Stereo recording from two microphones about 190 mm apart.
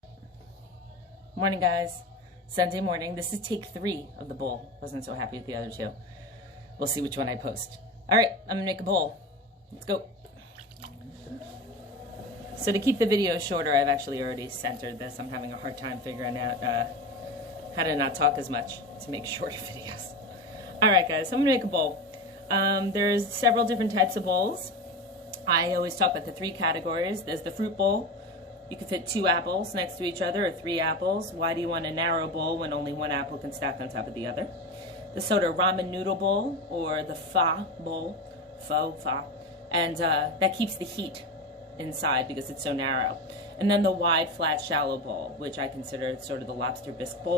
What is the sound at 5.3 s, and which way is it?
Speech, 20° right (ahead or behind).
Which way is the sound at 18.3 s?
20° right (ahead or behind).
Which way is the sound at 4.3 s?
55° right (ahead or behind).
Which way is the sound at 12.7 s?
20° right (ahead or behind).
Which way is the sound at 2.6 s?
25° right (ahead or behind).